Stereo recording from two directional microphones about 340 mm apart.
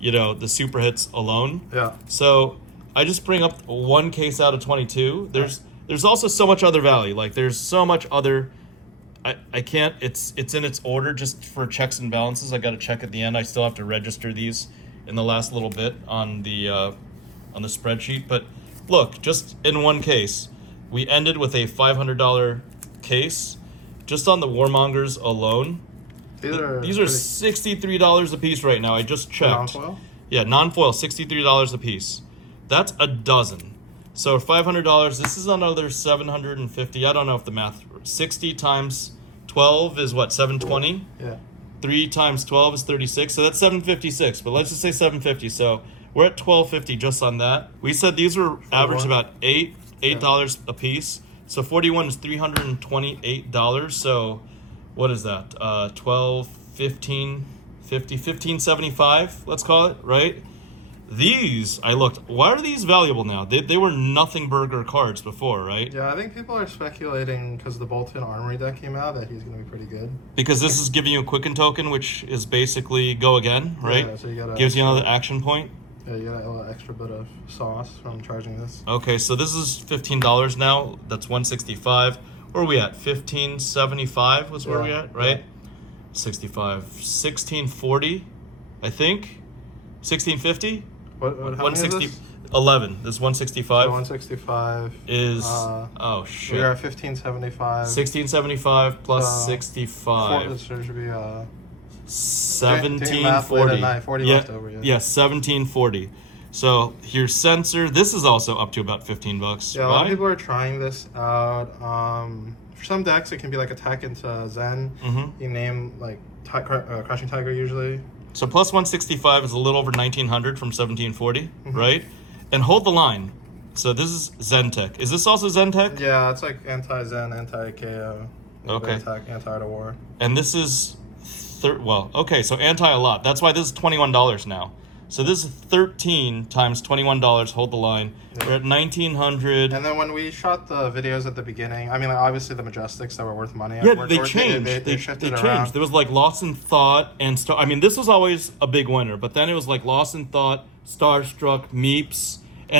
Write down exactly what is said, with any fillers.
you know, the super hits alone. Yeah. So I just bring up one case out of twenty-two. There's yeah. there's also so much other value. Like there's so much other. I, I can't. It's it's in its order just for checks and balances. I got to check at the end. I still have to register these in the last little bit on the uh, on the spreadsheet. But look, just in one case, we ended with a five hundred dollars case just on the Warmongers alone. These are, These are sixty-three dollars a piece right now. I just checked. Non-foil? Yeah, non-foil, sixty-three dollars a piece. That's a dozen. So five hundred dollars, this is another seven hundred fifty. I don't know if the math, sixty times twelve is what, seven twenty? Yeah. three times twelve is thirty-six, so that's seven fifty-six, but let's just say seven fifty. So we're at twelve fifty just on that. We said these were average about eight dollars yeah. a piece. So forty-one is three hundred twenty-eight dollars. So what is that? Uh, twelve, fifteen, fifty, fifteen seventy-five, let's call it, right? These, I looked, why are these valuable now? They they were nothing burger cards before, right? Yeah, I think people are speculating because the Boltyn Armory deck came out that he's going to be pretty good. Because this is giving you a Quicken token, which is basically go again, right? Yeah, so you got Gives extra, you another action point. Yeah, you got a little extra bit of sauce from charging this. Okay, so this is fifteen dollars now. That's one sixty-five. Where are we at? fifteen seventy-five was where yeah, we at, right? Yeah. sixty-five. sixteen forty, I think. sixteen fifty? What, what how one sixty, many is this? eleven. This is one sixty-five. So one sixty-five is uh, oh shit. We are at fifteen seventy-five. sixteen seventy-five plus uh, sixty-five. Four, so there should be uh seventeen forty. Yeah, left over, yeah. Yeah, seventeen forty. So here's sensor. This is also up to about fifteen bucks. Yeah, a lot of people are trying this out. Um, for some decks, it can be like attack into Zen. Mm-hmm. You name like t- uh, Crushing Tiger usually. So plus one sixty-five is a little over nineteen hundred from seventeen forty, mm-hmm. right? And hold the line. So this is Zentech. Is this also Zentech? Yeah, it's like anti-Zen, anti-K O. Okay. Attack, anti-Art of War. And this is thir- well, okay, so anti a lot. That's why this is twenty-one dollars now. So this is thirteen times twenty-one dollars, hold the line. Yeah. We're at nineteen hundred. And then when we shot the videos at the beginning, I mean, like, obviously the Majestics that were worth money. Yeah, were, they were, changed. They, they, they, they shifted they changed. Around. There was like Lost in Thought and Star. I mean, this was always a big winner, but then it was like Lost in Thought, Starstruck, Meeps, and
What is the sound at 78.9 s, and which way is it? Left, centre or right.
A man's voice, centre.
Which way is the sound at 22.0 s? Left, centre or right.
Centre.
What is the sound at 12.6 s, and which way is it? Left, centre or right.
Speech, centre.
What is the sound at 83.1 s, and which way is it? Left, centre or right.
Speech, right.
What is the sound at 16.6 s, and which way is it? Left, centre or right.
Speech, centre.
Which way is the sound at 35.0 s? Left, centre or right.
Centre.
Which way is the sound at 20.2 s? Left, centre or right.
Right.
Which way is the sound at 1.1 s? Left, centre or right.
Right.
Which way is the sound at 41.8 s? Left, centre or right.
Right.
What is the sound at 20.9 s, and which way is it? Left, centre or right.
Speech, centre.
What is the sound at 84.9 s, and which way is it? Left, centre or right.
Speech, right.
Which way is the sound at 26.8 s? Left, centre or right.
Right.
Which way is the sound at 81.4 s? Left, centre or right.
Centre.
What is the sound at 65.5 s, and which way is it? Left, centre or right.
A man's voice, centre.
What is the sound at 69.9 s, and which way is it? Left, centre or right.
A man's voice, centre.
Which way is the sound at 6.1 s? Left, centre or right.
Centre.